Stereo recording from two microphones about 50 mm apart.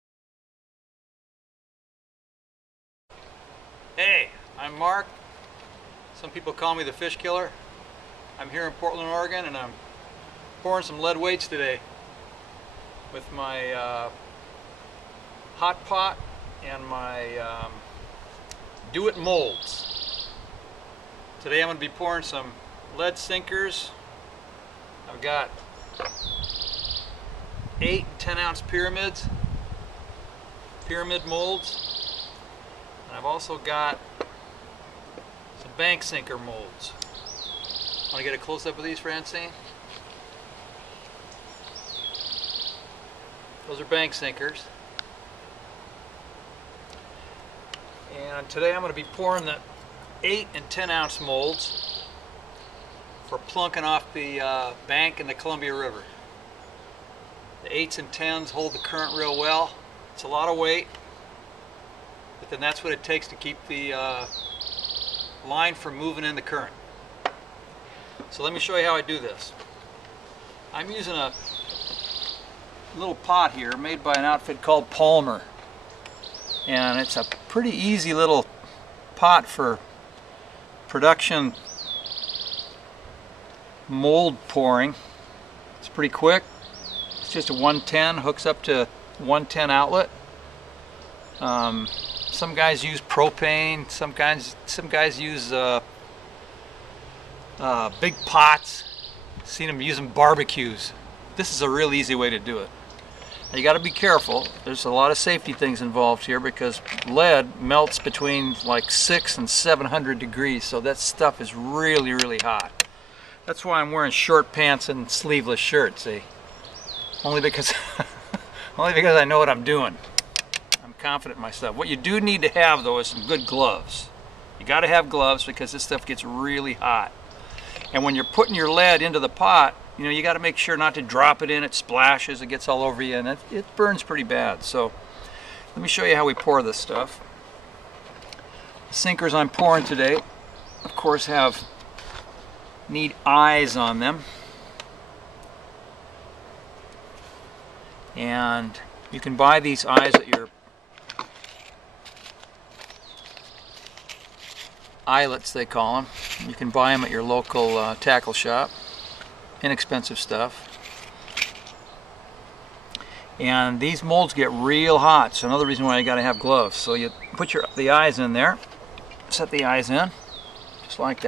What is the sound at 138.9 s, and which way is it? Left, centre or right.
Speech, centre.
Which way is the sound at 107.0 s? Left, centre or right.
Centre.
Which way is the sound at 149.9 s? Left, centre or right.
Centre.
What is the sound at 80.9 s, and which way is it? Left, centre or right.
Speech, centre.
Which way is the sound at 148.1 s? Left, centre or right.
Centre.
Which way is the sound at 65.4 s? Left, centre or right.
Centre.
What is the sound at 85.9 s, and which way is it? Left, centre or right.
Speech, centre.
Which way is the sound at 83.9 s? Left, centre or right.
Centre.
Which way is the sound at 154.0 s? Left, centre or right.
Centre.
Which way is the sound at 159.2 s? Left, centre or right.
Centre.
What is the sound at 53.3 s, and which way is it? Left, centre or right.
Speech, centre.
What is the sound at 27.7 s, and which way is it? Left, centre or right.
Speech, centre.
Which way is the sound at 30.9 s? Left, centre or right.
Centre.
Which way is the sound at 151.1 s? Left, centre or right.
Centre.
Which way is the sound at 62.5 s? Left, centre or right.
Centre.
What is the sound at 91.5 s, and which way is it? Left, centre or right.
Speech, centre.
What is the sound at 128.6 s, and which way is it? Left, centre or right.
Speech, centre.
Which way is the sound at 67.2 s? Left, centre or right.
Centre.